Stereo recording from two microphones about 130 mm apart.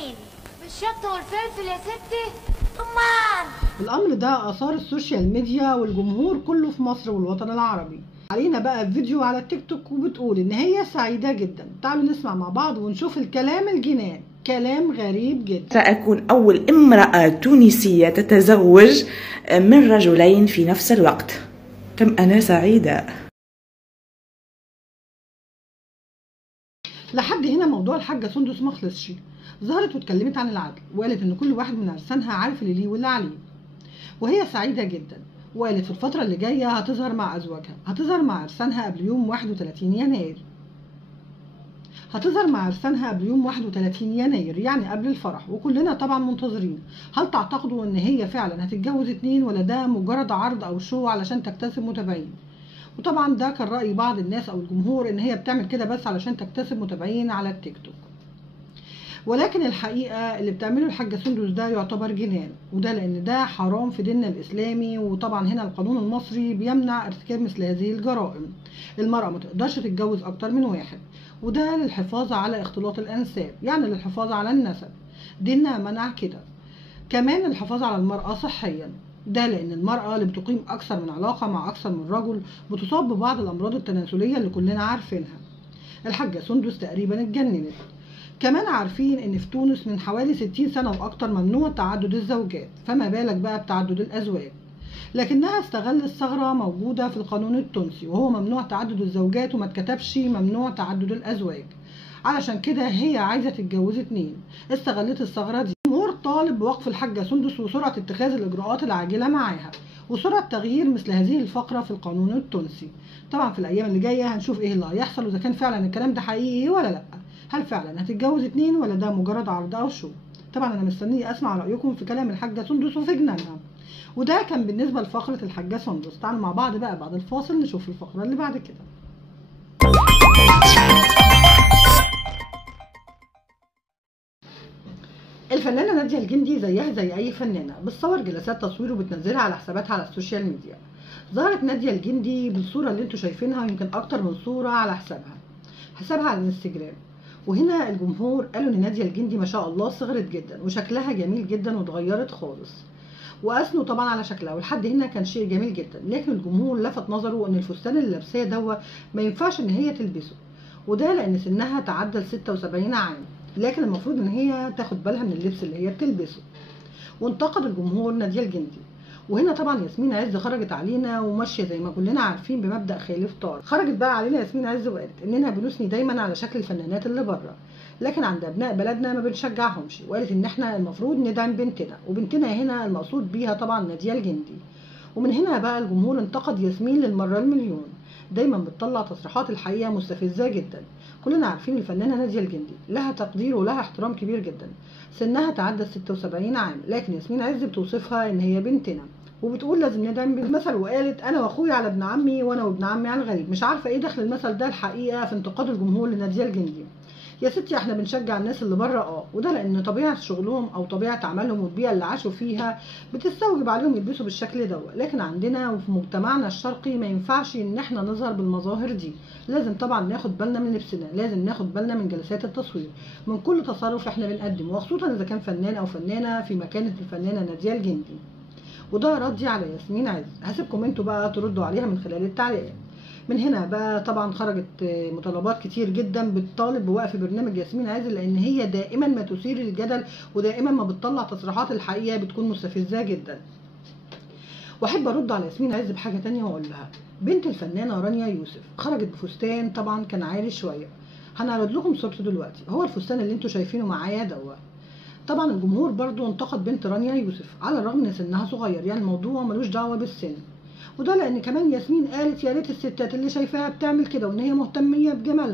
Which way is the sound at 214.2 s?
25° left (ahead or behind).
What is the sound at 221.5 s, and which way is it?
Speech, 20° left (ahead or behind).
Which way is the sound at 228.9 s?
25° left (ahead or behind).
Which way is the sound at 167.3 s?
15° left (ahead or behind).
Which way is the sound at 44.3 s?
10° left (ahead or behind).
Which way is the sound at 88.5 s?
15° left (ahead or behind).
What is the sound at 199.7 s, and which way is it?
Speech, 20° left (ahead or behind).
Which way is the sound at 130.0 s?
Centre (ahead or behind).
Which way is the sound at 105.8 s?
Centre (ahead or behind).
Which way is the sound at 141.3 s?
15° left (ahead or behind).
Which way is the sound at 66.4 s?
10° left (ahead or behind).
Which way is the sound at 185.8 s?
10° left (ahead or behind).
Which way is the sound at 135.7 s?
20° left (ahead or behind).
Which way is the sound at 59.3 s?
10° left (ahead or behind).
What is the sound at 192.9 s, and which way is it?
Speech, 10° left (ahead or behind).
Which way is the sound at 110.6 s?
10° left (ahead or behind).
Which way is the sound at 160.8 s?
20° left (ahead or behind).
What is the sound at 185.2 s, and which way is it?
Speech, 15° left (ahead or behind).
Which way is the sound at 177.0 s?
15° left (ahead or behind).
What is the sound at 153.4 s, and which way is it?
Speech, 20° left (ahead or behind).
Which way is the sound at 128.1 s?
15° left (ahead or behind).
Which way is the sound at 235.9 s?
15° left (ahead or behind).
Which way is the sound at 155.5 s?
15° left (ahead or behind).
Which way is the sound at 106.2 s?
10° left (ahead or behind).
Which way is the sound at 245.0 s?
20° left (ahead or behind).